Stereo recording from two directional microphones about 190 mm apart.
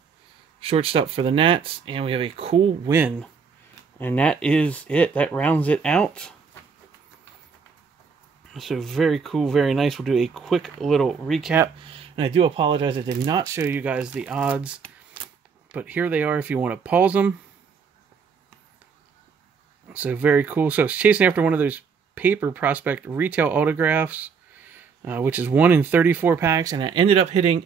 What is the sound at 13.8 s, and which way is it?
Speech, 5° right (ahead or behind).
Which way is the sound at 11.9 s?
30° right (ahead or behind).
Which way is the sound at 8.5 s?
Centre (ahead or behind).